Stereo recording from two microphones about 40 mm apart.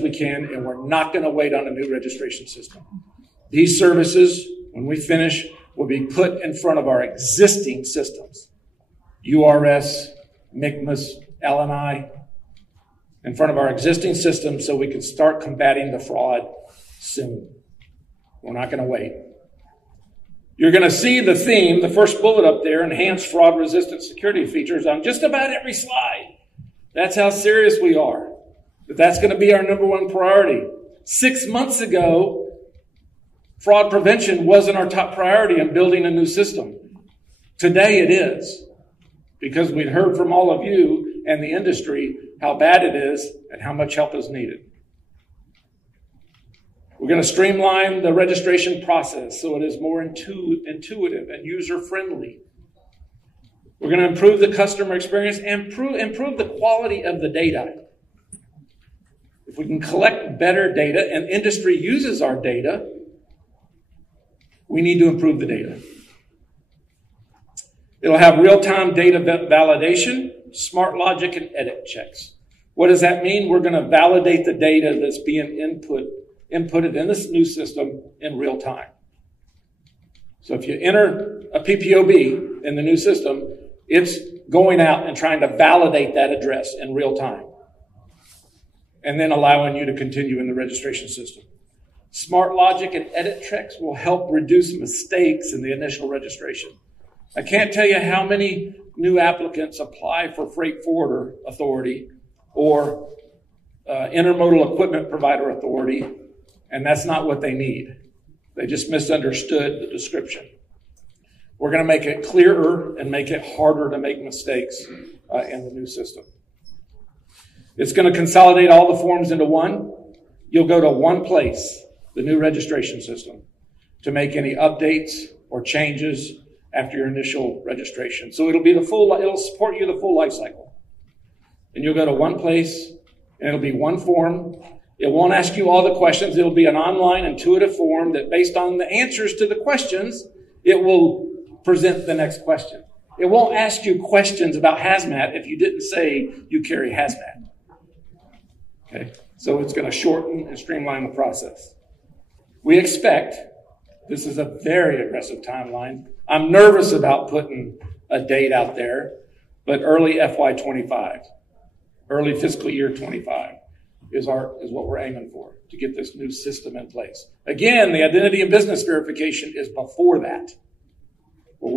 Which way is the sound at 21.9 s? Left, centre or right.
Centre.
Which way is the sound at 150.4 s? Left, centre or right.
Centre.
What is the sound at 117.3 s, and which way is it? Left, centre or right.
A man's voice, centre.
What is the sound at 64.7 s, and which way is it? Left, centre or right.
A man's voice, centre.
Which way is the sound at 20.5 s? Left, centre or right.
Centre.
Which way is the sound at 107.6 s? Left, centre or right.
Centre.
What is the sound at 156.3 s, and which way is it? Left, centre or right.
A man's voice, centre.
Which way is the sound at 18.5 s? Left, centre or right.
Centre.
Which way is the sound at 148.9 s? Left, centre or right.
Right.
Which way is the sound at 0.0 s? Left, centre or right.
Centre.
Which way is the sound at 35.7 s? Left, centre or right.
Centre.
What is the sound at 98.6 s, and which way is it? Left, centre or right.
A man's voice, centre.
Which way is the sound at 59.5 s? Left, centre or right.
Centre.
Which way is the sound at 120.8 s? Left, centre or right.
Centre.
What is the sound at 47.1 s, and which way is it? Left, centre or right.
A man's voice, centre.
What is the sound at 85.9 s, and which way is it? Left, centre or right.
A man's voice, centre.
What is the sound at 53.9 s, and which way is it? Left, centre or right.
A man's voice, centre.